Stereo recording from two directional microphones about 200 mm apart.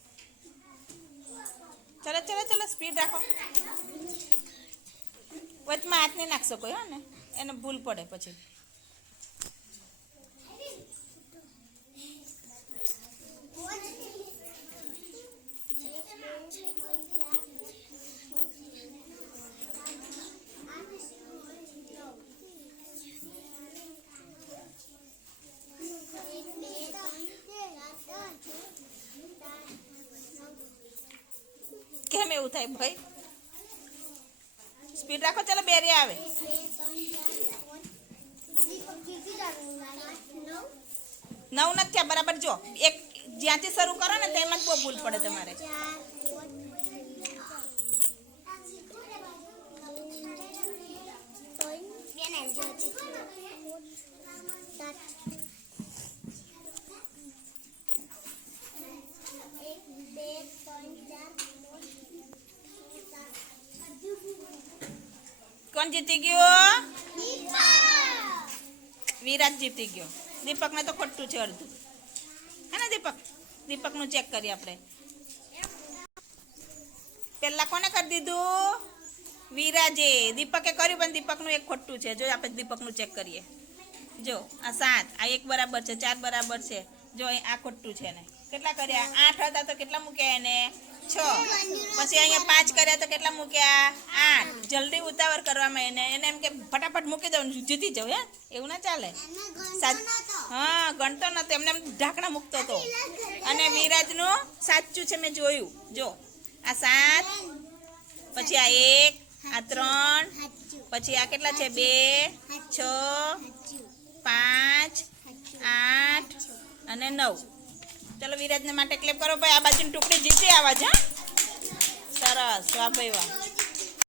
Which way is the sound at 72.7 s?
Centre (ahead or behind).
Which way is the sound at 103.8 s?
Centre (ahead or behind).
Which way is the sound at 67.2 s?
25° right (ahead or behind).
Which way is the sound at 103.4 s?
Centre (ahead or behind).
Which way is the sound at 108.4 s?
5° right (ahead or behind).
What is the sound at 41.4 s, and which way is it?
A woman's voice, 5° left (ahead or behind).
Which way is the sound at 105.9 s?
Centre (ahead or behind).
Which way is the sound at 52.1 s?
35° left (ahead or behind).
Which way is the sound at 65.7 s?
5° left (ahead or behind).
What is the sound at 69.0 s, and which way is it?
A woman's voice, centre (ahead or behind).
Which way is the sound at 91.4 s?
45° left (ahead or behind).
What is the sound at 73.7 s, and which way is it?
A woman's voice, 5° left (ahead or behind).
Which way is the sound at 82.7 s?
5° left (ahead or behind).